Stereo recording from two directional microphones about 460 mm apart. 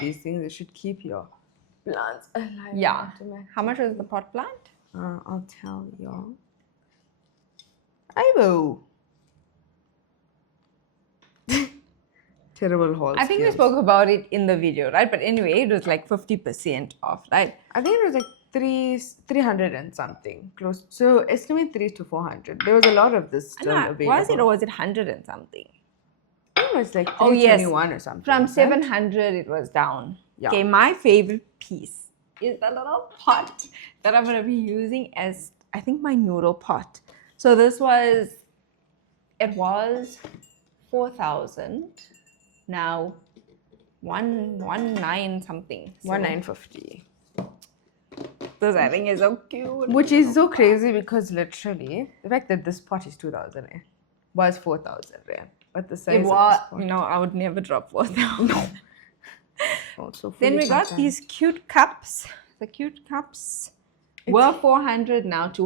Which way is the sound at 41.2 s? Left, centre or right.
Right.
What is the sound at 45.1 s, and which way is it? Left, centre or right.
A woman's voice, right.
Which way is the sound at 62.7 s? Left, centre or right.
Right.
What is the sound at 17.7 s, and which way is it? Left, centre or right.
Speech, left.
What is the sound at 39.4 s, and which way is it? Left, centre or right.
Speech, right.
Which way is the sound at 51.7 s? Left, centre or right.
Left.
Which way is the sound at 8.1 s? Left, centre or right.
Left.